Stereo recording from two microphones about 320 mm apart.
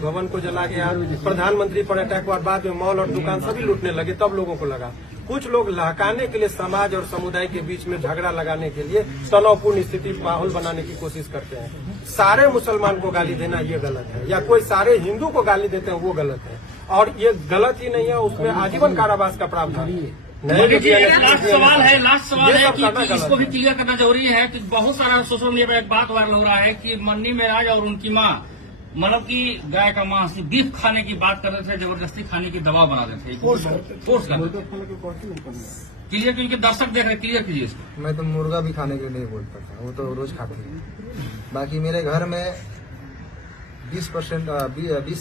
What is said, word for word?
भवन को जला गया, प्रधानमंत्री पर अटैक हुआ, बाद में मॉल और दुकान सभी लूटने लगे, तब लोगों को लगा। कुछ लोग लहकाने के लिए समाज और समुदाय के बीच में झगड़ा लगाने के लिए तनावपूर्ण स्थिति माहौल बनाने की कोशिश करते हैं। सारे मुसलमान को गाली देना ये गलत है, या कोई सारे हिंदू को गाली देते हैं वो गलत है, और ये गलत ही नहीं है, उसमें आजीवन कारावास का प्रावधान है। लास्ट सवाल है लास्ट सवाल है कि, कि इसको भी क्लियर करना जरूरी है कि बहुत सारा सोशल मीडिया पर एक बात वायरल हो रहा है कि मन्नी मेराज और उनकी माँ मतलब की गाय का मांस बीफ खाने की बात कर रहे थे, जबरदस्ती खाने की दबाव बना रहे थे, फोर्स कर रहे थे। क्लियर क्योंकि दर्शक देख रहे, क्लियर कीजिए इसको। मैं तो मुर्गा भी खाने के लिए नहीं बोलता था, वो तो रोज खाते हैं। बाकी मेरे घर में बीस परसेंट बीस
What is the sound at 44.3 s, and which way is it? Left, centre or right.
A man's voice, centre.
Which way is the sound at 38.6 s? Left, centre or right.
Centre.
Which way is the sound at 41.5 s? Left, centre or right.
Centre.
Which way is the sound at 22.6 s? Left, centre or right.
Right.